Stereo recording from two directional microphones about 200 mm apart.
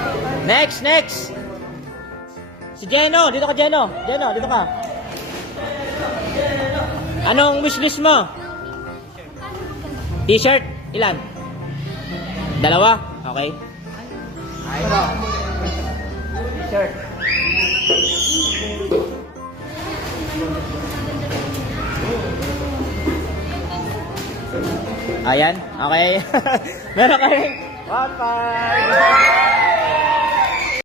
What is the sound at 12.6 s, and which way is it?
A man's voice, 25° left (ahead or behind).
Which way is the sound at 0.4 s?
20° left (ahead or behind).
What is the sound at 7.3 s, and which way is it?
Speech, 25° left (ahead or behind).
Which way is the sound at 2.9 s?
25° left (ahead or behind).